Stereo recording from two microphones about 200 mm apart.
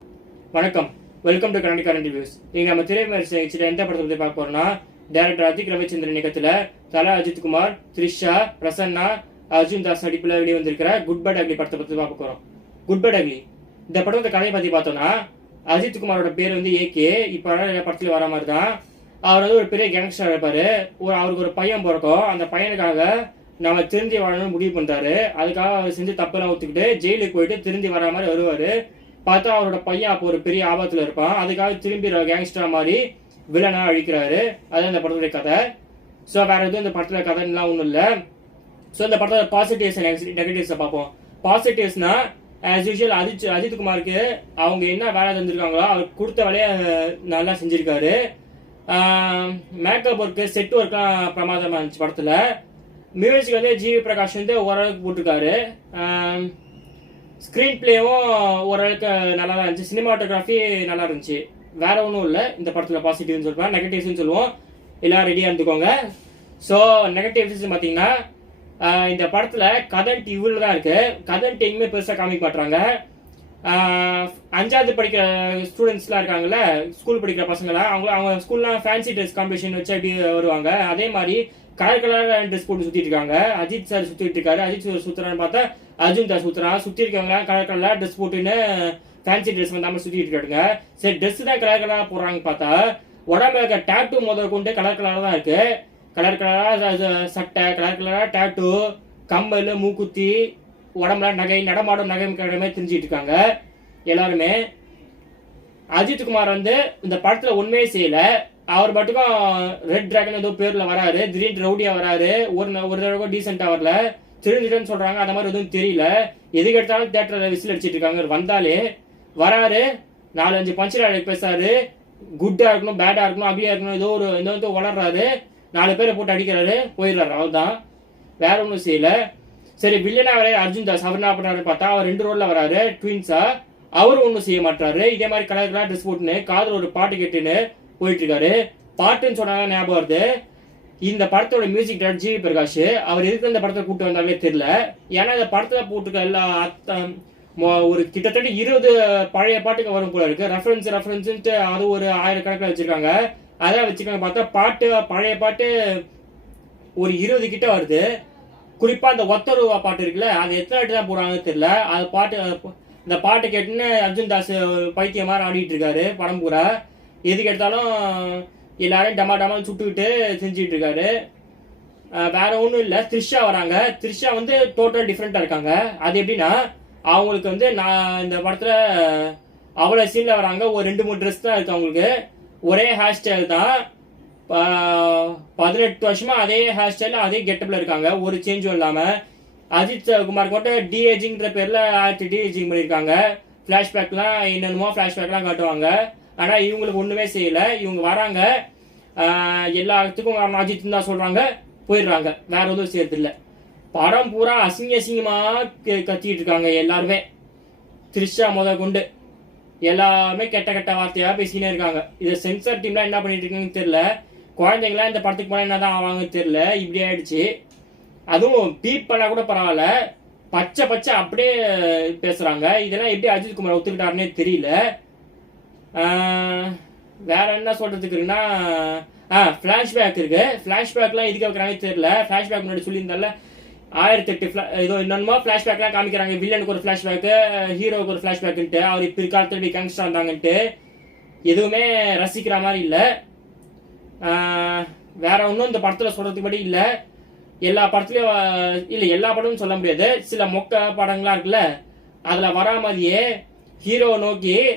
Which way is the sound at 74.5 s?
20° left (ahead or behind).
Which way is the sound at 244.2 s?
15° left (ahead or behind).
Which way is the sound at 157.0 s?
20° left (ahead or behind).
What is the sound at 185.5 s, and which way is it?
Speech, 20° left (ahead or behind).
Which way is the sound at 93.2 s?
20° left (ahead or behind).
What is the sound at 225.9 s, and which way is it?
Speech, 15° left (ahead or behind).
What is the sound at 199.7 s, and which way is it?
Speech, 15° left (ahead or behind).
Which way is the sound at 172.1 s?
15° left (ahead or behind).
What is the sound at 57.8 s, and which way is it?
Speech, 20° left (ahead or behind).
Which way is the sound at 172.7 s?
20° left (ahead or behind).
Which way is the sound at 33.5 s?
20° left (ahead or behind).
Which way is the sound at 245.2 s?
15° left (ahead or behind).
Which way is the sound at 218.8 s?
20° left (ahead or behind).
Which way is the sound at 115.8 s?
20° left (ahead or behind).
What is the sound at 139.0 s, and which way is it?
Speech, 20° left (ahead or behind).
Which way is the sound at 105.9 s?
20° left (ahead or behind).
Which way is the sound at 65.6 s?
20° left (ahead or behind).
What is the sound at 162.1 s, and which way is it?
Speech, 20° left (ahead or behind).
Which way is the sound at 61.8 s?
20° left (ahead or behind).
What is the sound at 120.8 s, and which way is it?
Speech, 15° left (ahead or behind).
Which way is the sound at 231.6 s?
20° left (ahead or behind).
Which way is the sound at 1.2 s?
20° left (ahead or behind).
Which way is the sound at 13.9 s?
20° left (ahead or behind).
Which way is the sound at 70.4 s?
20° left (ahead or behind).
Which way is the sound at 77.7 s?
20° left (ahead or behind).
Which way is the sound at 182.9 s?
15° left (ahead or behind).